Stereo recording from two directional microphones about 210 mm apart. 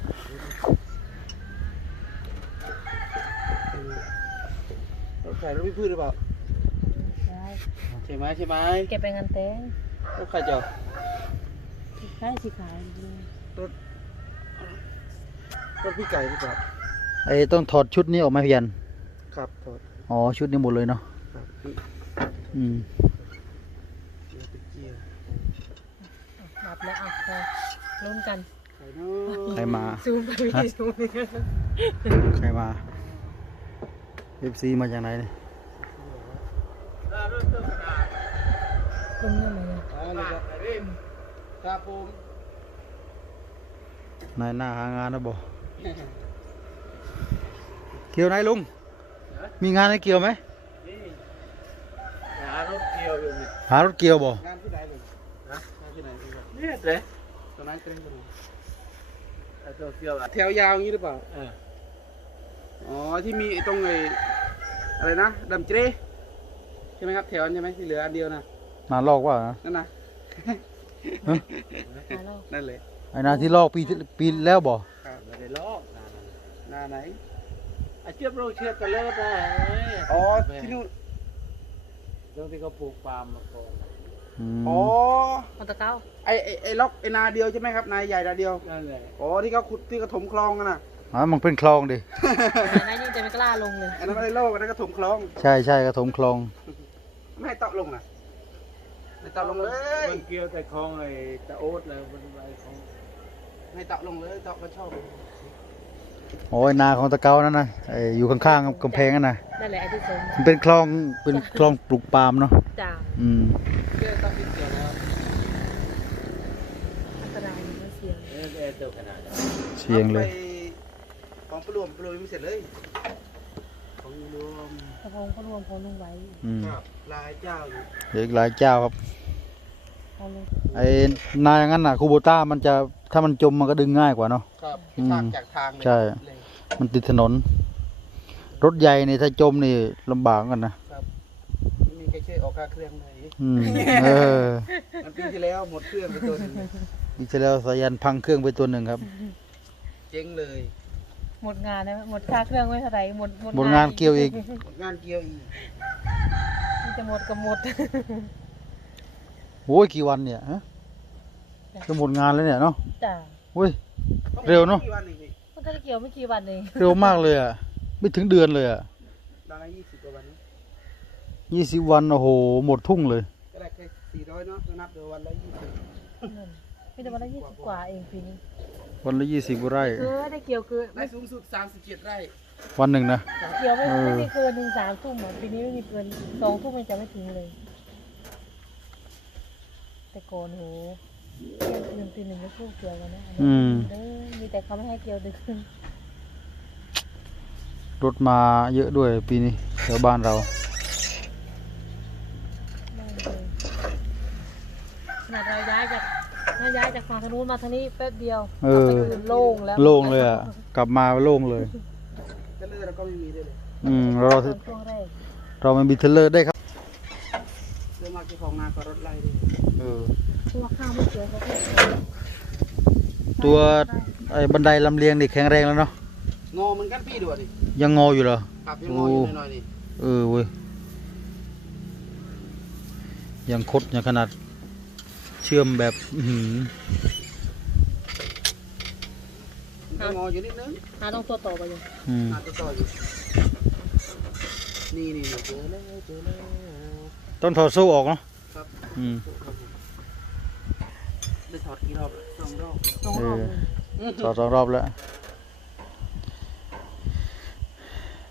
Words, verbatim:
ไข่แล้วมีพืชหรือเปล่าใช่ไหมใช่ไหมเก็บไปงานแต่งแล้วใครจะใช่สิขายรถรถพี่ไก่หรือเปล่าไอ้ต้องถอดชุดนี้ออกมาเพียนครับถอดอ๋อชุดนี้หมดเลยเนาะครับอืมดับแล้วอ่ะพอลุ้นกันใครมาซูมไปมีซูมใครมาเอฟซีมาจากไหนเนี่ยตรงนี้ไหมครับผมนายหน้าหางานนะบ่เกี่ยวไหนลุงมีงานให้เกี่ยวไหมหารถเกี่ยวอยู่หารถเกี่ยวบ่งานที่ไหนเลยฮะงานที่ไหนเนี่ยเจ๊ตรงนั้นเจ๊ตรงนั้นตัวเกี่ยวแถวยาวอย่างนี้หรือเปล่าอ๋อที่มีตรงไอ้อะไรนะดำเจใช่ไหมครับแถวใช่ไหมที่เหลืออันเดียวนะนาลอกว่านั่นนะนั่นเลยไอ้นาที่ลอกปีปีแล้วบ่ไม่ได้ลอกนาไหนไอ้เจี๊ยบเราเชื่อกันแล้วได้อ๋อที่นู่นตรงที่เขาปลูกปาล์มมาก่อนอ๋อคนตะเก้าไอ้ไอ้ล็อกไอ้นาเดียวใช่ไหมครับนายใหญ่นาเดียวนั่นแหละอ๋อที่เขาขุดที่กระถมคลองกันน่ะอ๋อมันเป็นคลองดินายนี่จะไม่กล้าลงเลยอันนั้นไม่ได้โลกอันนั้นกระถมคลองใช่ใช่กระถมคลองไม่ให้เตาะลงนะไม่เตาะลงเลยมันเกี่ยวแต่คลองไอ้ตะโอ๊ตเลยมันไอ้คลองให้เตาะลงเลยเตาะก็ชอบโอ้ยนาของตะเกานั่นนะไอ้อยู่ข้างๆกำแพงนั่นนะนั่นแหละไอ้ที่สูงมันเป็นคลองเป็นคลองปลูกปาล์มเนาะจ้าอืมเกี่ยวต้องเกี่ยวแล้วอันตรายไม่เสี่ยงเออเจ้าขนาดเสี่ยงเลยของปลวมปลวมไม่เสร็จเลยของรวมของปลวมของลุงไว้ครับลายเจ้าอยู่เด็กลายเจ้าครับไอ้นาอย่างนั้นน่ะคูโบต้ามันจะถ้ามันจมมันก็ดึงง่ายกว่าเนาะครับทางจากทางใช่มันติดถนนรถใหญ่นี่ถ้าจมนี่ลำบากกันนะครับมีแค่ช่วยออกค่าเครื่องเลยอืมเออมันปีที่แล้วหมดเครื่องไปตัวหนึ่งปีที่แล้วสายันพังเครื่องไปตัวหนึ่งครับเจ๊งเลยหมดงานนะหมดค่าเครื่องไว้เท่าไหร่หมดหมดงานเกี่ยวอีกหมดงานเกี่ยวอีกมันจะหมดก็หมดโอ้ยกี่วันเนี่ยฮะจะหมดงานแล้วเนี่ยเนาะจ้าโอ้ยเร็วเนาะมันจะเกี่ยวไม่กี่วันเองเร็วมากเลยอ่ะไม่ถึงเดือนเลยอ่ะตอนนั้นยี่สิบกว่าวันยี่สิบวันโอ้โหหมดทุ่งเลยก็ได้แค่สี่ร้อยเนาะนับเดือนวันละยี่สิบไม่ได้วันละยี่สิบกว่าเองปีนี้วันละยี่สิบไร่เออได้เกี่ยวคือได้สูงสุดสามสิบเจ็ดไร่วันหนึ่งนะเกี่ยวไม่ไม่มีเกินหนึ่งสามทุ่มอ่ะปีนี้ไม่มีเกินสองทุ่มมันจะไม่ถึงเลยแต่ก่อนโหเกี่ยวคืนตีหนึ่งก็สู้เกี่ยวกันนะอืมมีแต่เขาไม่ให้เกี่ยวดึกรถมาเยอะด้วยปีนี้แถวบ้านเราขนาดเราย้ายจากเราย้ายจากฝั่งทางนู้นมาทางนี้แป๊บเดียวเออโล่งแล้วโล่งเลยอ่ะกลับมาโล่งเลยเทเลอร์เราก็ไม่มีเลยอืมเราเราไม่มีเทเลอร์ได้ครับเรื่องมาที่ของนาก็รถไล่ดิเออตัวข้าวไม่เจอเขาตัวไอ้บันไดลำเลียงนี่แข็งแรงแล้วเนาะงอมันกันพี่ดูดิยังงออยู่เหรอครับยังงออยู่หน่อยๆนี่เออเว้ยยังคดยังขนาดเชื่อมแบบหืมงออยู่นิดนึงหาต้องตัวต่อไปอยู่หาตัวต่ออยู่นี่นี่เจอแล้วเจอแล้วต้องถอดโซ่ออกเนาะครับอืมได้ถอดกี่รอบสองรอบสองรอบถอดสองรอบแล้ว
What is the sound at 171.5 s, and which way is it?
Speech, 15° left (ahead or behind).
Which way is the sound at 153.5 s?
5° left (ahead or behind).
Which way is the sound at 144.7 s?
55° left (ahead or behind).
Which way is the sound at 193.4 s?
10° left (ahead or behind).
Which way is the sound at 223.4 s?
Centre (ahead or behind).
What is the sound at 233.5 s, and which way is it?
Speech, centre (ahead or behind).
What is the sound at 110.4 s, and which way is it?
Speech, 10° left (ahead or behind).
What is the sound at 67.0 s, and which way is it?
Speech, 20° left (ahead or behind).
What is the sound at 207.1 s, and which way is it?
Speech, 35° left (ahead or behind).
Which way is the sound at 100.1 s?
30° right (ahead or behind).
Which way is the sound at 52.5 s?
10° left (ahead or behind).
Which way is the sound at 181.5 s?
40° right (ahead or behind).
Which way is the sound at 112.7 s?
15° left (ahead or behind).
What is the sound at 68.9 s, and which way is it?
A man's voice, centre (ahead or behind).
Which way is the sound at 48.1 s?
5° right (ahead or behind).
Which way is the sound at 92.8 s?
55° left (ahead or behind).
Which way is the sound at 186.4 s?
40° left (ahead or behind).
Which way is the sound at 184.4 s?
40° left (ahead or behind).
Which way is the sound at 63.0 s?
25° left (ahead or behind).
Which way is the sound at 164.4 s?
Centre (ahead or behind).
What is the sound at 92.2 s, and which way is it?
Speech, 20° left (ahead or behind).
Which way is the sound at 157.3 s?
50° left (ahead or behind).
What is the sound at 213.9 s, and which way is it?
Speech, 10° left (ahead or behind).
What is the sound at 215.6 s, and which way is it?
Speech, 15° left (ahead or behind).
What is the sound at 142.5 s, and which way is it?
Speech, 15° left (ahead or behind).